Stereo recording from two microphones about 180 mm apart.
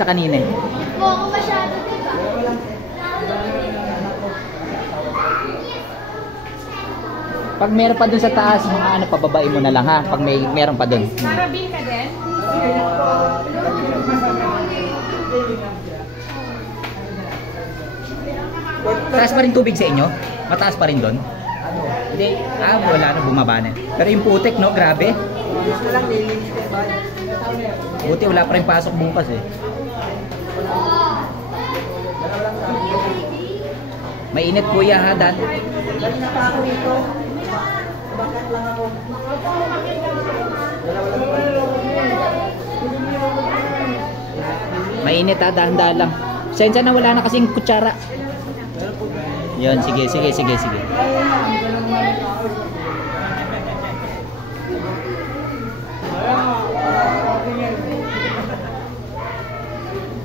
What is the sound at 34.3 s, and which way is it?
Speech, 55° left (ahead or behind).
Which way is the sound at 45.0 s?
50° left (ahead or behind).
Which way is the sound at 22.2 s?
60° left (ahead or behind).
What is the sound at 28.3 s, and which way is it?
Speech, 60° left (ahead or behind).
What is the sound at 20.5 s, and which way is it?
Speech, 60° left (ahead or behind).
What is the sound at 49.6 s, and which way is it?
A woman's voice, 30° left (ahead or behind).